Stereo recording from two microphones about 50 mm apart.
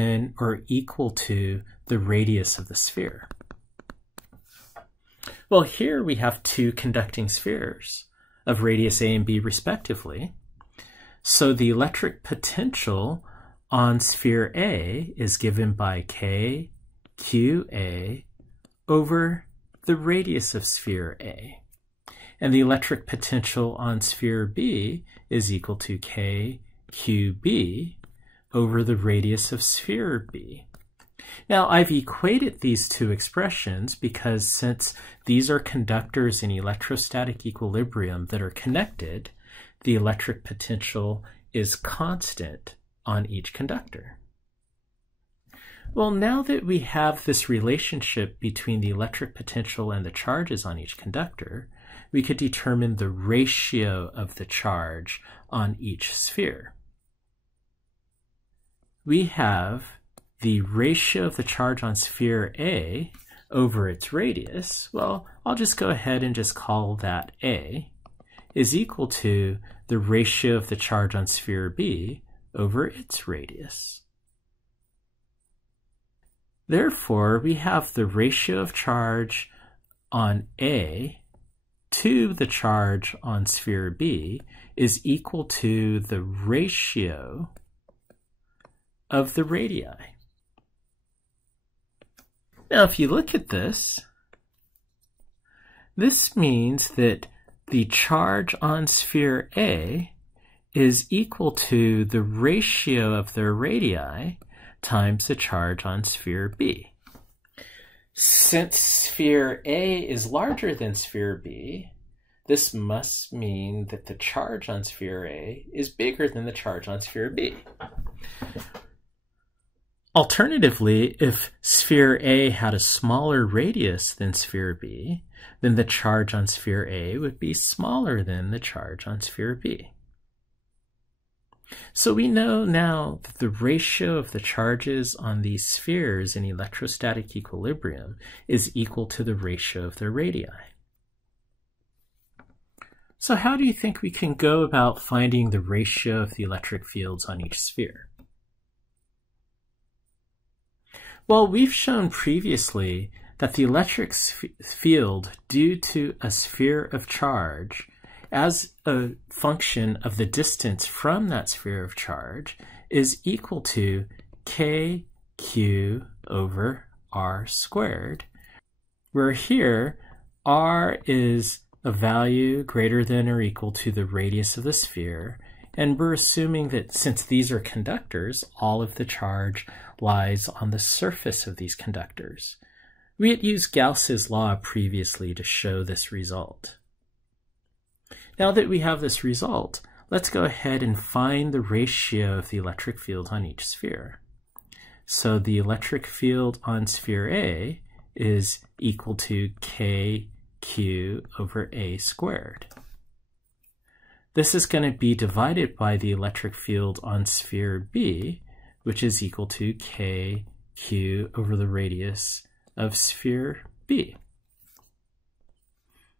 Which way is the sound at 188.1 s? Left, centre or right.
Left.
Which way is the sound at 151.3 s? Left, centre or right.
Left.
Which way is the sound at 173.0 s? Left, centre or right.
Left.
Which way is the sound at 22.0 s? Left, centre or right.
Left.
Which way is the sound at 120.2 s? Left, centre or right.
Left.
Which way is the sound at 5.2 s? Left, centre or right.
Left.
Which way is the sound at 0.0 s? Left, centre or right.
Left.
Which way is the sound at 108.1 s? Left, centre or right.
Left.